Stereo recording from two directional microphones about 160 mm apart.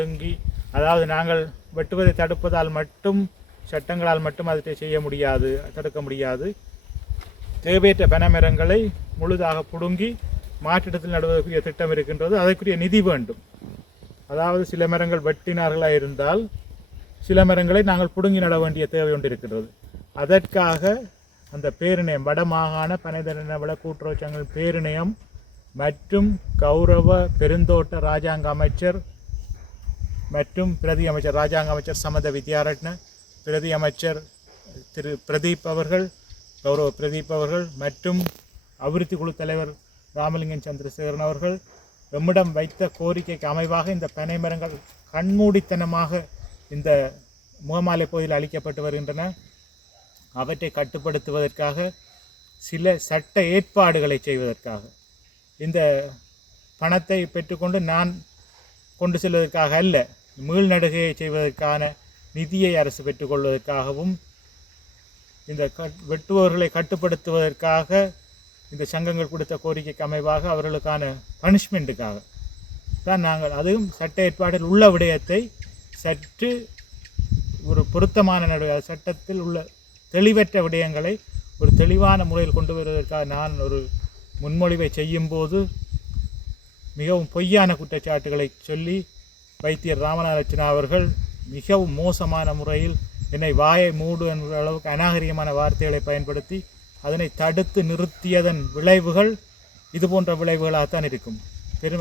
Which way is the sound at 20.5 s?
25° left (ahead or behind).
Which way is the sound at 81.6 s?
55° left (ahead or behind).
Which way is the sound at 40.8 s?
55° left (ahead or behind).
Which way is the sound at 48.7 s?
50° left (ahead or behind).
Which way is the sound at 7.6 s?
20° left (ahead or behind).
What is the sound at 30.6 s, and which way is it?
Speech, 25° left (ahead or behind).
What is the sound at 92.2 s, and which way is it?
Speech, 55° left (ahead or behind).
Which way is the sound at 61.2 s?
60° left (ahead or behind).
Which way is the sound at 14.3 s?
20° left (ahead or behind).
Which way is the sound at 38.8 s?
60° left (ahead or behind).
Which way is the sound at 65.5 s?
55° left (ahead or behind).